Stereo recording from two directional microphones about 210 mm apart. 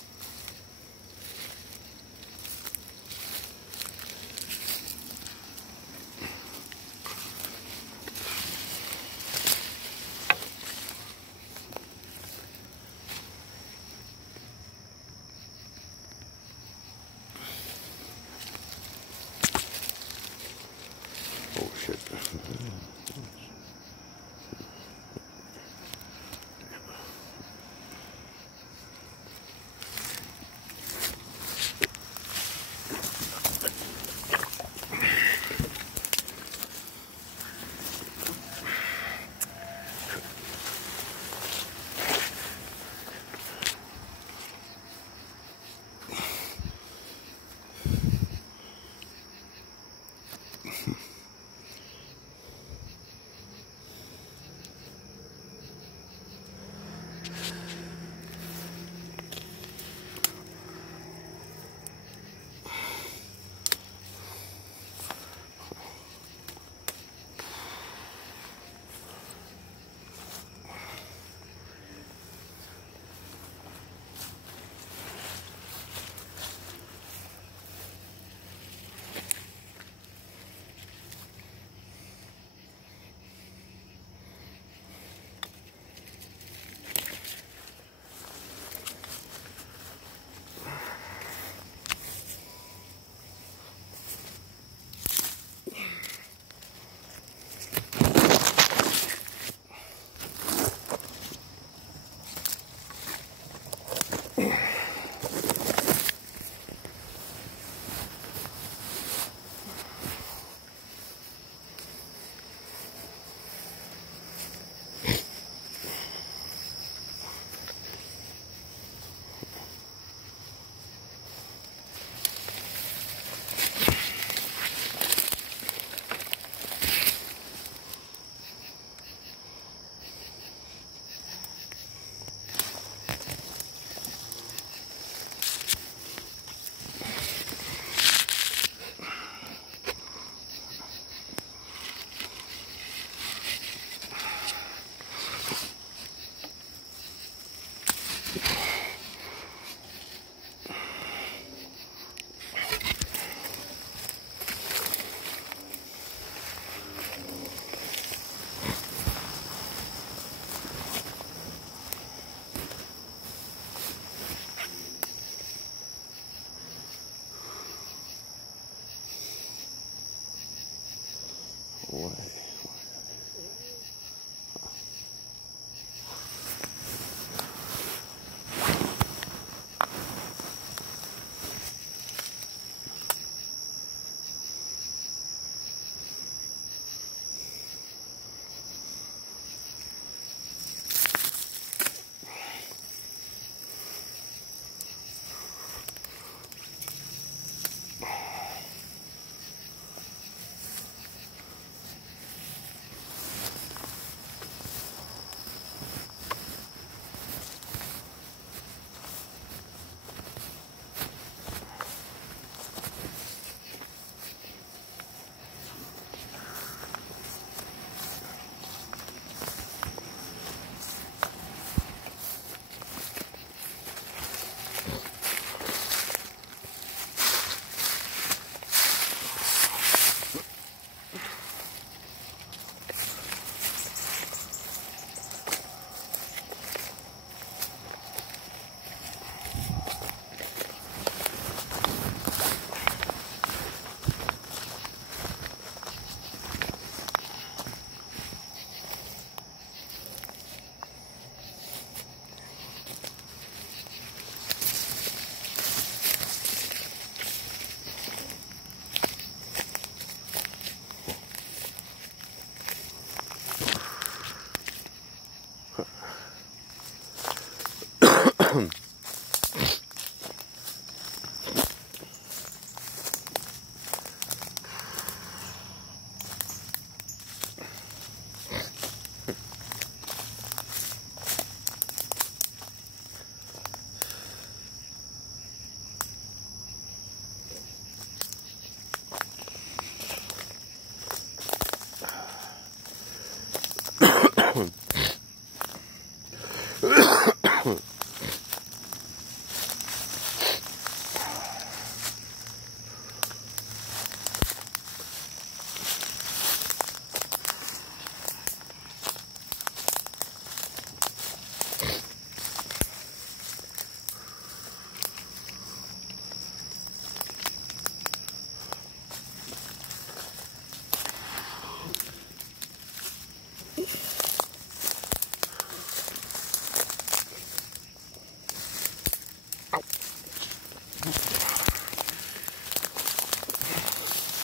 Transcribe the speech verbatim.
Away.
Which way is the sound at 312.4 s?
5° left (ahead or behind).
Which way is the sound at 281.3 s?
10° left (ahead or behind).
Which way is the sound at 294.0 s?
25° right (ahead or behind).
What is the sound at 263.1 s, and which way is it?
Walk, 10° right (ahead or behind).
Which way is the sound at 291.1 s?
10° left (ahead or behind).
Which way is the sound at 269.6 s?
25° right (ahead or behind).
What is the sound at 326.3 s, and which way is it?
Crumpling, 10° left (ahead or behind).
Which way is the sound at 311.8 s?
20° right (ahead or behind).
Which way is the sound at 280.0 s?
Centre (ahead or behind).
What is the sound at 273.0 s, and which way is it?
Walk, 10° left (ahead or behind).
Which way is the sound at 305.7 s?
Centre (ahead or behind).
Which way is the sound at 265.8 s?
15° right (ahead or behind).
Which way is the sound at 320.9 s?
10° right (ahead or behind).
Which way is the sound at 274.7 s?
15° right (ahead or behind).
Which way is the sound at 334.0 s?
20° left (ahead or behind).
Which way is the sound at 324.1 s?
15° left (ahead or behind).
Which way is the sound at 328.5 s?
15° left (ahead or behind).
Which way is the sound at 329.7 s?
10° right (ahead or behind).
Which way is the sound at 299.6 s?
5° left (ahead or behind).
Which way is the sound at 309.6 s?
Centre (ahead or behind).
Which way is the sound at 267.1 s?
Centre (ahead or behind).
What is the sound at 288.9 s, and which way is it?
Cricket, 5° left (ahead or behind).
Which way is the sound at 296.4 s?
20° right (ahead or behind).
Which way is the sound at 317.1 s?
10° left (ahead or behind).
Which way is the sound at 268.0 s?
20° right (ahead or behind).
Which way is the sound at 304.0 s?
5° left (ahead or behind).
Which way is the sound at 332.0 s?
15° left (ahead or behind).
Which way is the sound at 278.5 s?
15° right (ahead or behind).